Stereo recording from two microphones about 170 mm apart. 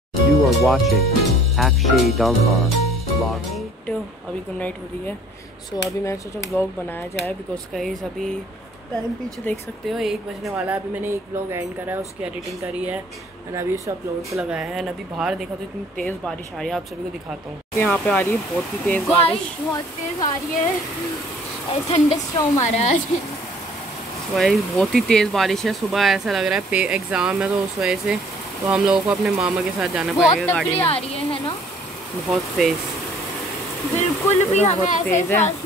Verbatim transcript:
You are watching Akshay Dhankar vlog. अभी good night हो रही है. सो so, अभी मैंने सोचा व्लॉग बनाया जाए बिकॉज गाइस अभी टाइम पीछे देख सकते हो एक बजने वाला है. अभी मैंने एक व्लॉग एंड करा है, उसकी एडिटिंग करी है एंड अभी उसे अपलोड पे लगाया है. एंड अभी बाहर देखा तो इतनी तेज़ बारिश आ रही है, आप सभी को दिखाता हूँ. यहाँ पे आ रही है बहुत ही तेज़ बारिश, बहुत तेज़ आ रही है. थंडरस्टॉर्म आ रहा है वही, बहुत ही तेज़ बारिश है. सुबह ऐसा लग रहा है पे एग्ज़ाम है तो उस वजह से तो हम लोगों को अपने मामा के साथ जाना पड़ेगा. गाड़ी में आ रही है ना, बहुत तेज़, बिल्कुल भी हमें ऐसे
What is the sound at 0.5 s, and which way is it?
Speech, centre (ahead or behind).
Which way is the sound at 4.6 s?
10° left (ahead or behind).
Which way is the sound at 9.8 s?
Centre (ahead or behind).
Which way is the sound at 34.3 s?
40° left (ahead or behind).